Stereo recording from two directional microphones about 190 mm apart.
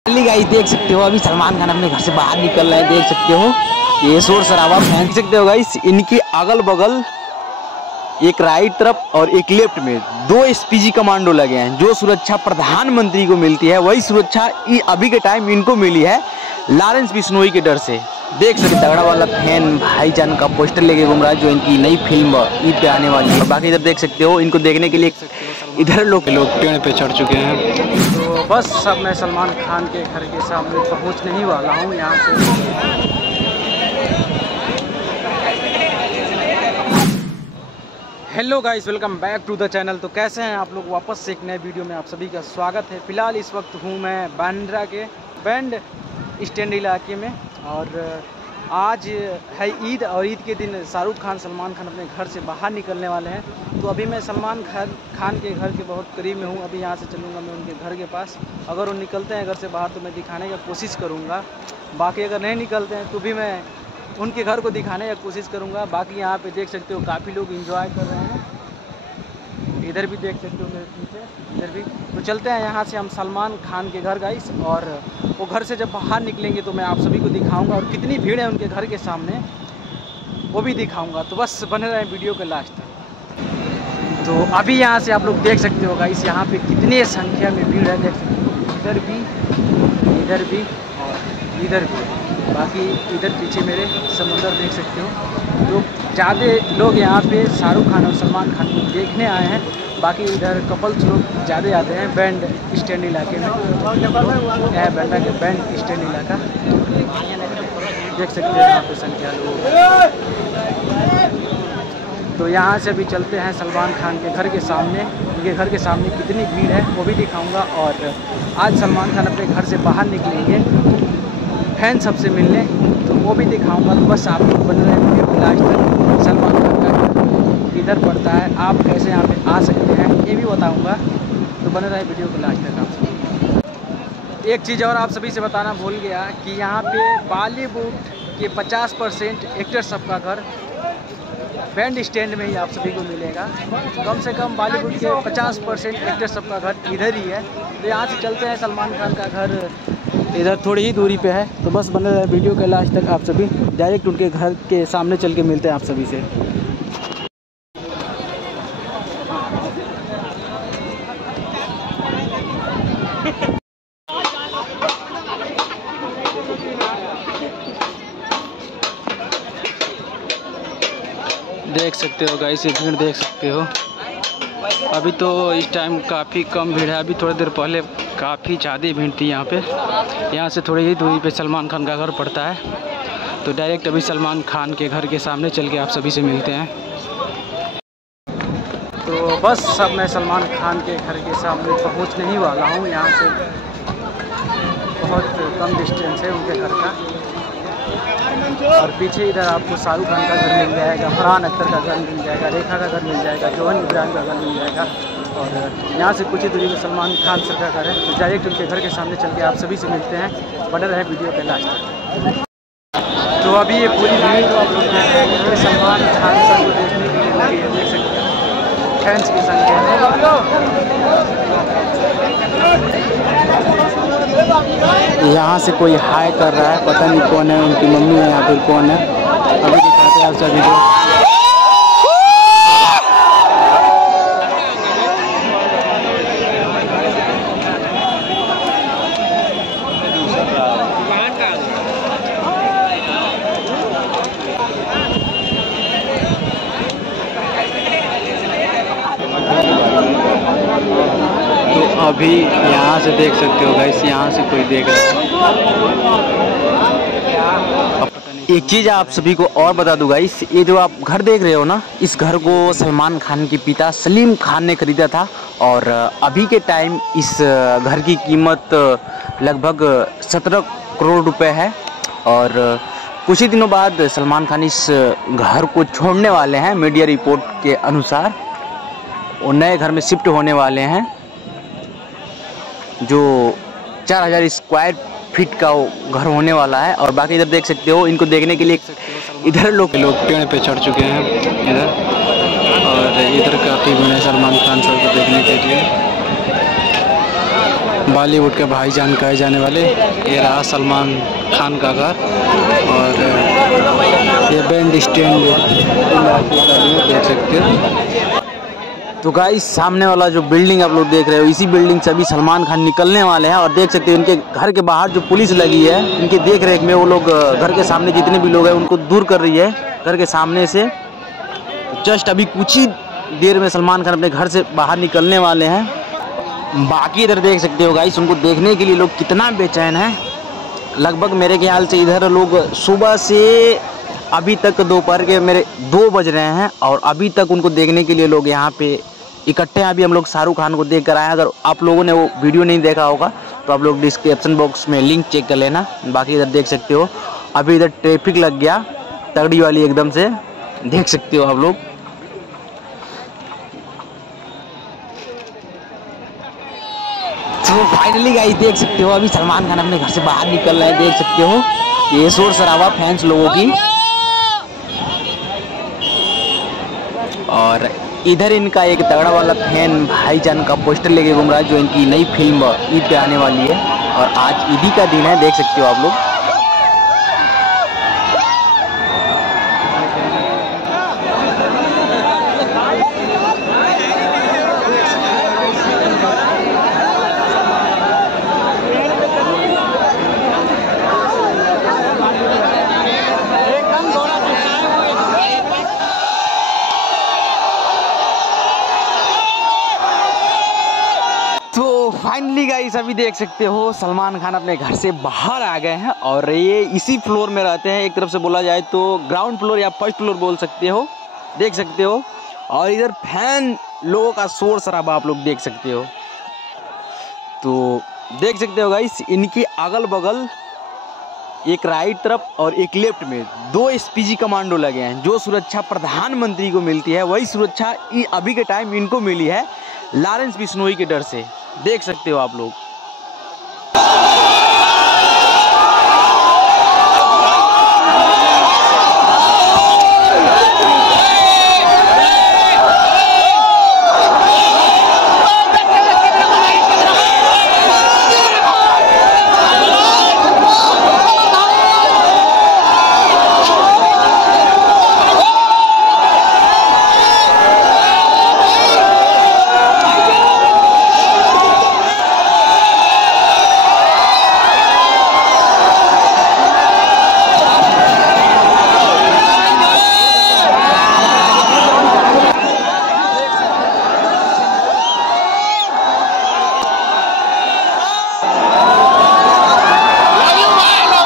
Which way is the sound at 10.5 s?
30° left (ahead or behind).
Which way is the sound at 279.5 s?
15° left (ahead or behind).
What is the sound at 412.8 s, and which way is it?
A man's voice, 40° left (ahead or behind).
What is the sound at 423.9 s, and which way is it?
A man's voice, 30° left (ahead or behind).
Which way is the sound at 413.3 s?
20° left (ahead or behind).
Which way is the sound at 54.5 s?
5° right (ahead or behind).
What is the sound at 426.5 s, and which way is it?
Speech, 15° left (ahead or behind).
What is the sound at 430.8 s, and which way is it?
Speech, 5° left (ahead or behind).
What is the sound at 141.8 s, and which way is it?
Speech, 5° right (ahead or behind).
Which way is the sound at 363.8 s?
10° left (ahead or behind).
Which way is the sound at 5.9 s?
40° left (ahead or behind).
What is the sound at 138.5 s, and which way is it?
Speech, centre (ahead or behind).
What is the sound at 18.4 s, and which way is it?
A man's voice, 15° left (ahead or behind).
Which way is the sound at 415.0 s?
15° left (ahead or behind).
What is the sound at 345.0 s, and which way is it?
Speech, 30° left (ahead or behind).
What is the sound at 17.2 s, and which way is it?
Speech, 10° left (ahead or behind).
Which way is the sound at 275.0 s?
30° left (ahead or behind).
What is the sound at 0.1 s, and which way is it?
A man's voice, 40° left (ahead or behind).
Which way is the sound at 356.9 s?
30° left (ahead or behind).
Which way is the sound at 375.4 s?
15° left (ahead or behind).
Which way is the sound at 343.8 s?
15° left (ahead or behind).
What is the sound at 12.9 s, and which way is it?
Speech, 10° left (ahead or behind).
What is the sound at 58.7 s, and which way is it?
Speech, 5° right (ahead or behind).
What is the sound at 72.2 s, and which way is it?
Speech, centre (ahead or behind).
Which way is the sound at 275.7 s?
15° left (ahead or behind).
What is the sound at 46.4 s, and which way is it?
Speech, centre (ahead or behind).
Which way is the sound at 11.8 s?
30° left (ahead or behind).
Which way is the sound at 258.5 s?
35° left (ahead or behind).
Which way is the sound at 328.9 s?
20° left (ahead or behind).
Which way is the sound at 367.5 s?
35° left (ahead or behind).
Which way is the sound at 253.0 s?
5° right (ahead or behind).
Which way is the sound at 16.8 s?
30° left (ahead or behind).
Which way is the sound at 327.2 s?
30° left (ahead or behind).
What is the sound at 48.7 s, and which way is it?
Speech, 5° right (ahead or behind).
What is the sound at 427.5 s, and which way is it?
A man's voice, 25° left (ahead or behind).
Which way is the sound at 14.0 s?
25° left (ahead or behind).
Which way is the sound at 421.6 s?
10° left (ahead or behind).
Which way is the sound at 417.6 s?
20° left (ahead or behind).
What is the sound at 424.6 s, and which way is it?
Speech, 5° left (ahead or behind).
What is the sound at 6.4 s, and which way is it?
Speech, 15° left (ahead or behind).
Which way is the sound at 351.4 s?
35° left (ahead or behind).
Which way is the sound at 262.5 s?
45° left (ahead or behind).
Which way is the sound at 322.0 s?
25° left (ahead or behind).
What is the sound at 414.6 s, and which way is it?
A man's voice, 40° left (ahead or behind).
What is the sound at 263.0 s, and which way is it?
Speech, 30° left (ahead or behind).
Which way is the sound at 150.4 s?
5° left (ahead or behind).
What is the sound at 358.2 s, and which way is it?
Speech, 40° left (ahead or behind).